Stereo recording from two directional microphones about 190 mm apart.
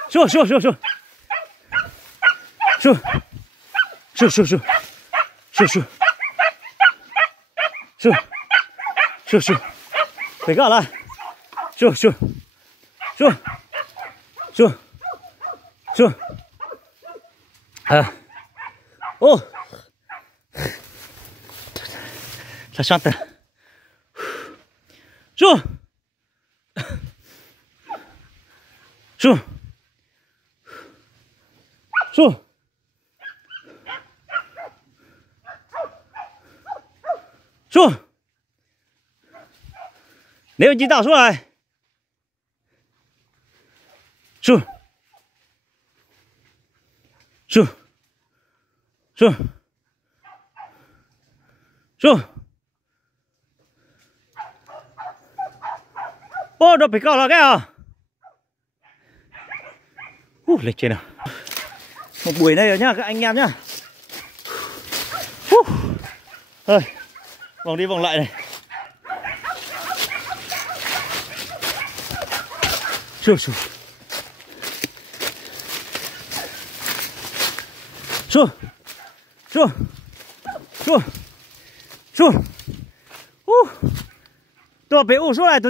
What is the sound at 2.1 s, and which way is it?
Dog, 10° right (ahead or behind).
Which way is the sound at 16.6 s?
45° right (ahead or behind).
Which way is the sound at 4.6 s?
20° right (ahead or behind).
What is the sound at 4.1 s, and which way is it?
Speech, 5° left (ahead or behind).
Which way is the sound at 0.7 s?
30° right (ahead or behind).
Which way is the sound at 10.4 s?
15° left (ahead or behind).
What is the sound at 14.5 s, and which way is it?
Speech, 15° left (ahead or behind).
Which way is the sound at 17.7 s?
10° left (ahead or behind).